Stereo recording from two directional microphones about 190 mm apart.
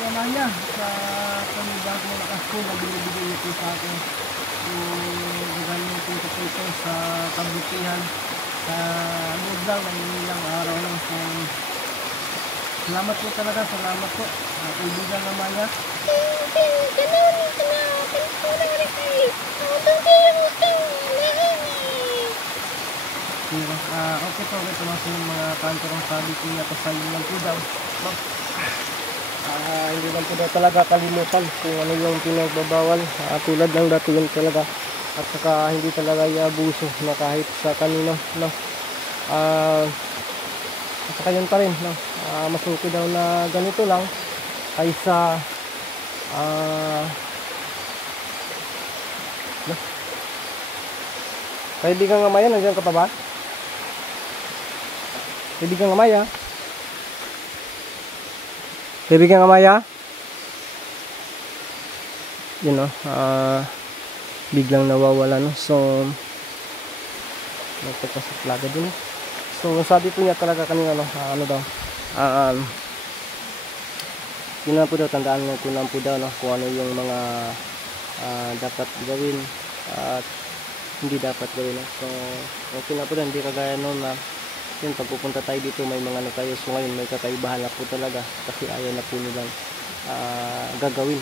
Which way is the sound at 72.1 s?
5° right (ahead or behind).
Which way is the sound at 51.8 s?
10° left (ahead or behind).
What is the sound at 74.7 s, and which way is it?
Speech, 5° left (ahead or behind).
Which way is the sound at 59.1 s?
15° right (ahead or behind).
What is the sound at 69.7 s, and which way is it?
Speech, 5° left (ahead or behind).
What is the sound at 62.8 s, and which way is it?
Speech, 5° right (ahead or behind).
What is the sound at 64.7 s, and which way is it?
Speech, 15° right (ahead or behind).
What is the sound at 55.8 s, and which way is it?
Speech, centre (ahead or behind).